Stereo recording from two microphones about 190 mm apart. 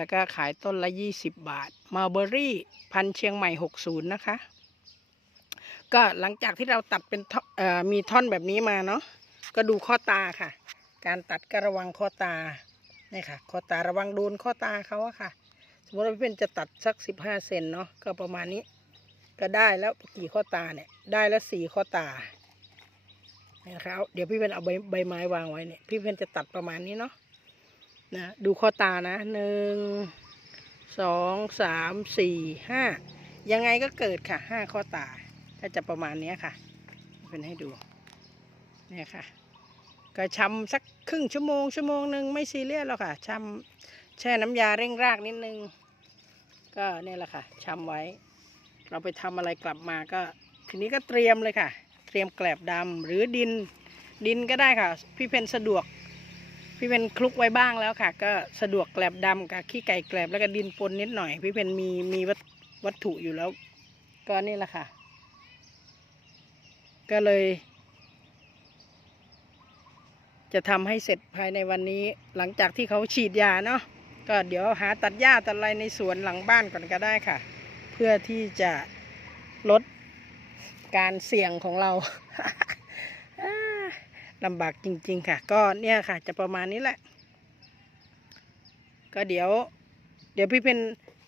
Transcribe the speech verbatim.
แล้วก็ขายต้นละยี่สิบบาทมัลเบอรี่พันธุ์เชียงใหม่หกสิบนะคะก็หลังจากที่เราตัดเป็นมีท่อนแบบนี้มาเนาะก็ดูข้อตาค่ะการตัดก็ระวังข้อตาเนี่ยค่ะข้อตาระวังโดนข้อตาเขาอะค่ะสมมติว่าเป็นจะตัดสักสิบห้าเซนเนาะก็ประมาณนี้ก็ได้แล้วกี่ข้อตาเนี่ยได้แล้วสี่ข้อตาเนี่ยนะคะเดี๋ยวพี่เพนเอาใบใบไม้วางไว้เนี่ยพี่เพนจะตัดประมาณนี้เนาะนะดูข้อตานะหนึ่งสองสามสี่ห้ายังไงก็เกิดค่ะห้าข้อตาก็จะประมาณนี้ค่ะเป็นให้ดูเนี่ยค่ะก็ชำสักครึ่งชั่วโมงชั่วโมงหนึ่งไม่ซีเรียสหรอกค่ะชำแช่น้ำยาเร่งรากนิดนึงก็เนี่ยแหละค่ะชำไว้เราไปทำอะไรกลับมาก็ทีนี้ก็เตรียมเลยค่ะเตรียมแกลบดำหรือดินดินก็ได้ค่ะพี่เพนสะดวกพี่เพนคลุกไว้บ้างแล้วค่ะก็สะดวกแกลบดำกับขี้ไก่แกลบแล้วก็ดินปนนิดหน่อยพี่เพนมีมีวัตถุอยู่แล้วก็นี่แหละค่ะก็เลยจะทำให้เสร็จภายในวันนี้หลังจากที่เขาฉีดยาเนาะก็เดี๋ยวหาตัดหญ้าตัดอะไรในสวนหลังบ้านก่อนก็ได้ค่ะเพื่อที่จะลดการเสี่ยงของเรา ลำบากจริงๆค่ะก็เนี่ยค่ะจะประมาณนี้แหละก็เดี๋ยวเดี๋ยวพี่เพน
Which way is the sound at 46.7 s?
10° left (ahead or behind).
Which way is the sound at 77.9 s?
Centre (ahead or behind).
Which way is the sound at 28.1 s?
Centre (ahead or behind).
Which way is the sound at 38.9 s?
Centre (ahead or behind).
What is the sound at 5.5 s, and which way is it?
Speech, 20° left (ahead or behind).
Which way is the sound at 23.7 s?
10° right (ahead or behind).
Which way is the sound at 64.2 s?
15° right (ahead or behind).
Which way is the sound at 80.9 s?
10° right (ahead or behind).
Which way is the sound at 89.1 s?
Centre (ahead or behind).